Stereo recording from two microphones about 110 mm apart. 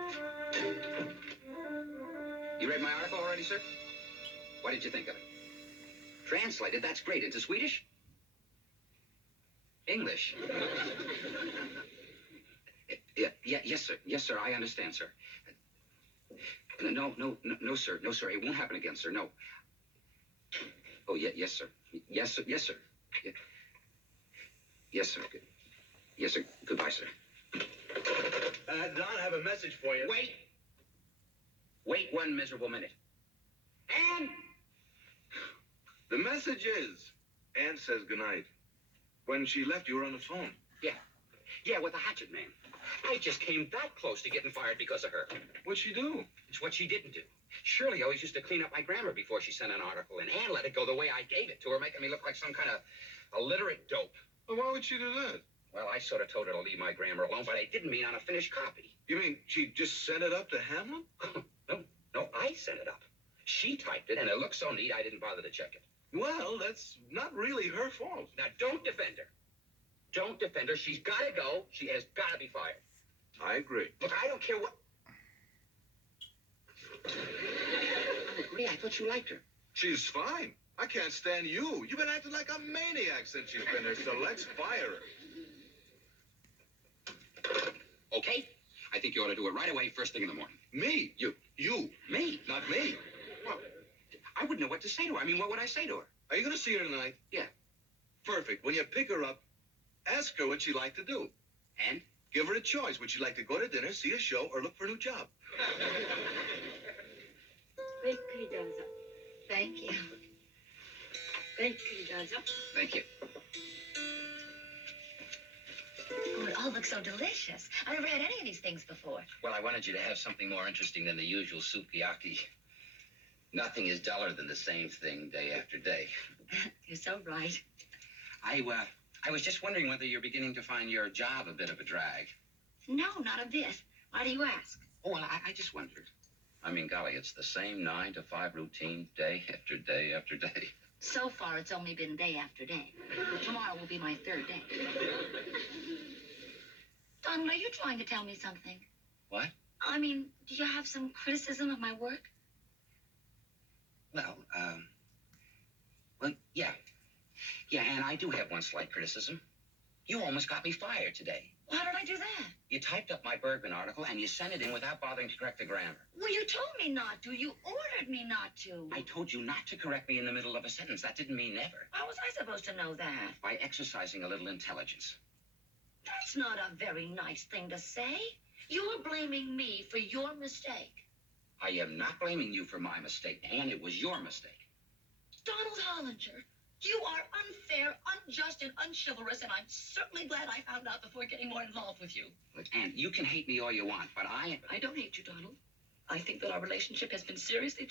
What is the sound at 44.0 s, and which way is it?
A man's voice, 25° right (ahead or behind).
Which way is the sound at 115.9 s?
30° right (ahead or behind).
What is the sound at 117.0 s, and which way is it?
Speech, 30° right (ahead or behind).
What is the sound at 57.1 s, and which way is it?
Speech, 20° right (ahead or behind).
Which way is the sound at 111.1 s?
30° right (ahead or behind).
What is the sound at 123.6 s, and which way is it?
Speech, 25° right (ahead or behind).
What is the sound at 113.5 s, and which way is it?
Music, 30° right (ahead or behind).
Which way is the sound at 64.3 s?
20° right (ahead or behind).